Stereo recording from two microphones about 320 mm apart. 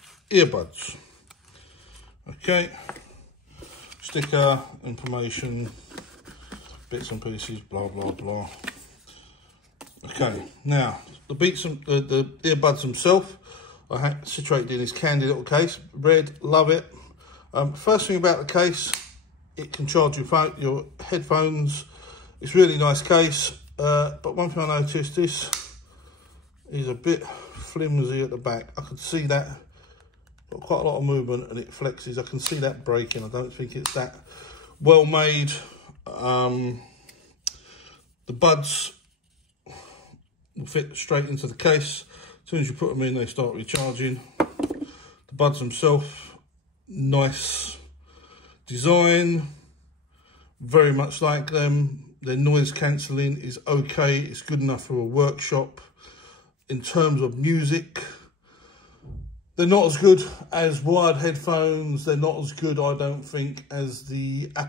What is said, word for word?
earbuds. Okay, sticker, information, bits and pieces, blah blah blah. Okay, now the beats and the, the earbuds themselves are situated in this candy little case. Red, love it. Um, first thing about the case, it can charge your phone, your headphones. It's a really nice case, uh, but one thing I noticed, this is a bit flimsy at the back. I can see that got quite a lot of movement and it flexes. I can see that breaking. I don't think it's that well made. Um, the buds will fit straight into the case. As soon as you put them in, they start recharging. The buds themselves, nice design, very much like them. Their noise cancelling is okay. It's good enough for a workshop. In terms of music, they're not as good as wired headphones. They're not as good, I don't think, as the Apple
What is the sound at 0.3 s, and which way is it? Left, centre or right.
Speech, centre.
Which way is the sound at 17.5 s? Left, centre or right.
Centre.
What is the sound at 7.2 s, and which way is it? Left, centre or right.
Speech, centre.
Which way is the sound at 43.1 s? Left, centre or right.
Centre.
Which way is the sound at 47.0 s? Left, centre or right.
Centre.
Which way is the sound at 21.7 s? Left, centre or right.
Centre.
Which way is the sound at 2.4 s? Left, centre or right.
Centre.